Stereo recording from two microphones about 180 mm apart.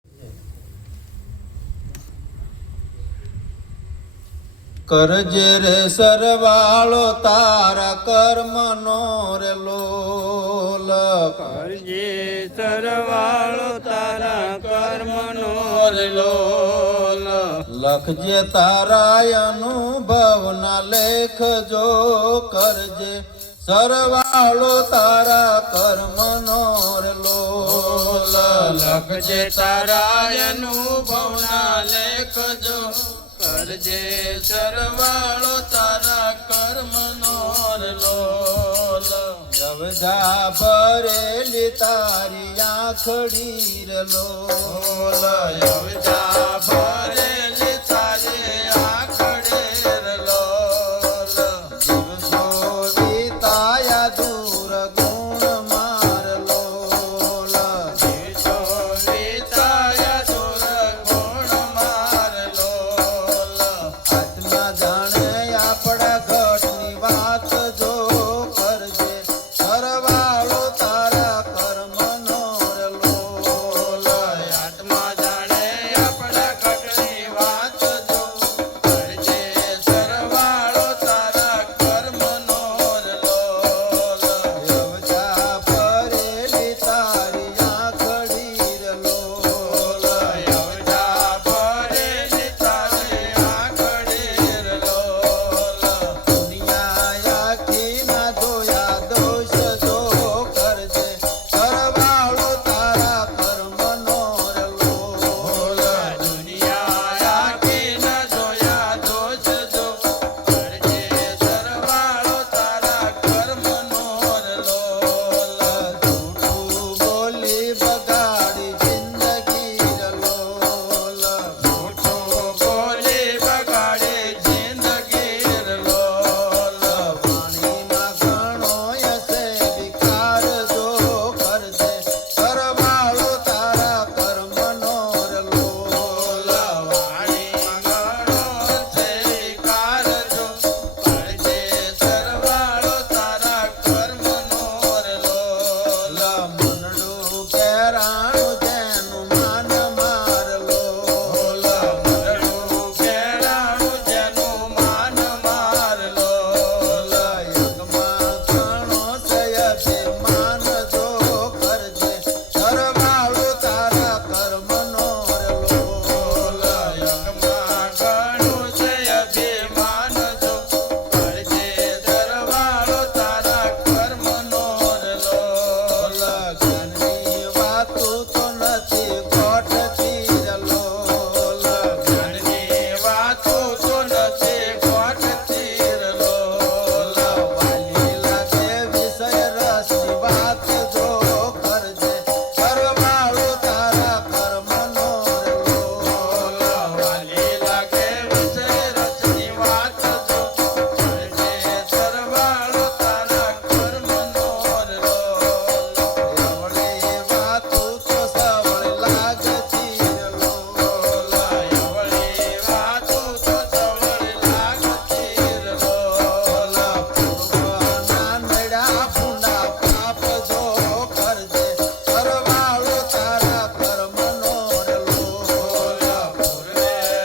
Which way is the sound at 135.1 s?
25° left (ahead or behind).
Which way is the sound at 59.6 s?
20° left (ahead or behind).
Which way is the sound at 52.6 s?
20° left (ahead or behind).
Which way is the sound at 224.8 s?
25° left (ahead or behind).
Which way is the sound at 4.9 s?
25° left (ahead or behind).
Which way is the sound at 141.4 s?
20° left (ahead or behind).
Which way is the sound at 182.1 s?
20° left (ahead or behind).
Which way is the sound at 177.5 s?
25° left (ahead or behind).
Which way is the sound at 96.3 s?
20° left (ahead or behind).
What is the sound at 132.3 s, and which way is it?
Music, 20° left (ahead or behind).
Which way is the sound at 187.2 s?
20° left (ahead or behind).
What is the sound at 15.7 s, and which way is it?
Music, 30° left (ahead or behind).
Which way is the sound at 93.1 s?
20° left (ahead or behind).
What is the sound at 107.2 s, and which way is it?
Music, 20° left (ahead or behind).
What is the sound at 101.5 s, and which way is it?
Music, 20° left (ahead or behind).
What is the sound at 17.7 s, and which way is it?
Mantra, 30° left (ahead or behind).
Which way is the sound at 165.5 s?
20° left (ahead or behind).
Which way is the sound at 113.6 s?
20° left (ahead or behind).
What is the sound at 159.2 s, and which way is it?
Music, 20° left (ahead or behind).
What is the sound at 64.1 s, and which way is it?
Music, 25° left (ahead or behind).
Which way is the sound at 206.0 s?
20° left (ahead or behind).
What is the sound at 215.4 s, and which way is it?
Music, 20° left (ahead or behind).